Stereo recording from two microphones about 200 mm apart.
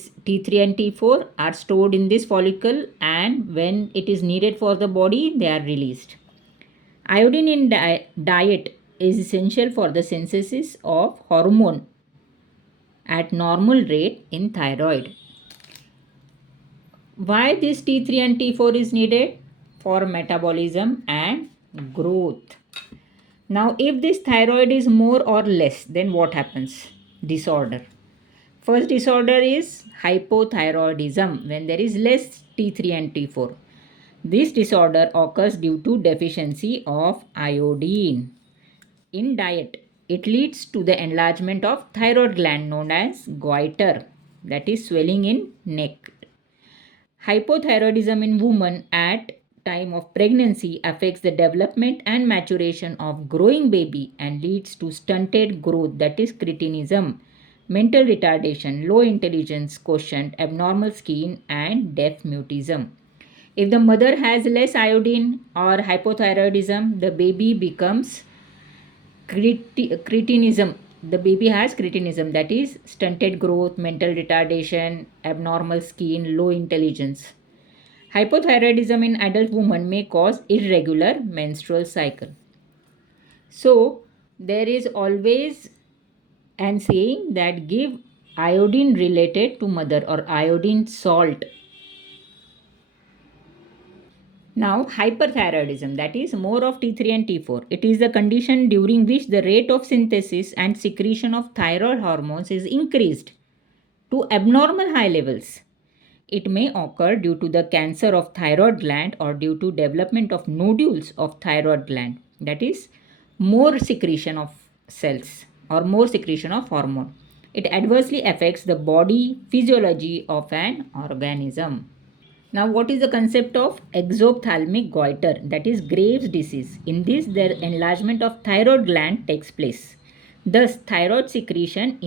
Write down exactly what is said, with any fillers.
T three and T four are stored in this follicle, and when it is needed for the body, they are released. Iodine in di- diet is essential for the synthesis of hormone at normal rate in thyroid. Why this T three and T four is needed? For metabolism and growth. Now, if this thyroid is more or less, then what happens? Disorder. First disorder is hypothyroidism, when there is less T three and T four. This disorder occurs due to deficiency of iodine in diet. It leads to the enlargement of thyroid gland known as goiter, that is swelling in neck. Hypothyroidism in women at time of pregnancy affects the development and maturation of growing baby and leads to stunted growth, that is cretinism, mental retardation, low intelligence quotient, abnormal skin, and deaf mutism. If the mother has less iodine or hypothyroidism, the baby becomes creti- cretinism. The baby has cretinism, that is stunted growth, mental retardation, abnormal skin, low intelligence. Hypothyroidism in adult women may cause irregular menstrual cycle. So, there is always an saying that give iodine related to mother or iodine salt. Now, hyperthyroidism, that is more of T three and T four. It is the condition during which the rate of synthesis and secretion of thyroid hormones is increased to abnormal high levels. It may occur due to the cancer of thyroid gland or due to development of nodules of thyroid gland, that is more secretion of cells or more secretion of hormone. It adversely affects the body physiology of an organism. Now, what is the concept of exophthalmic goiter, that is Graves' disease? In this, the enlargement of thyroid gland takes place. Thus, thyroid secretion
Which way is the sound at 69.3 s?
45° right (ahead or behind).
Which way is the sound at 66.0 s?
45° right (ahead or behind).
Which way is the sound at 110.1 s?
45° right (ahead or behind).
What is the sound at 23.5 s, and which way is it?
Speech, 35° right (ahead or behind).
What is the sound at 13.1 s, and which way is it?
Speech, 40° right (ahead or behind).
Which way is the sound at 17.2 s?
35° right (ahead or behind).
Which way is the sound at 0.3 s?
35° right (ahead or behind).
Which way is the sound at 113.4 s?
35° right (ahead or behind).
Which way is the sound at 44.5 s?
50° right (ahead or behind).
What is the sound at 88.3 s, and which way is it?
Speech, 35° right (ahead or behind).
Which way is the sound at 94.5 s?
40° right (ahead or behind).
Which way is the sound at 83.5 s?
40° right (ahead or behind).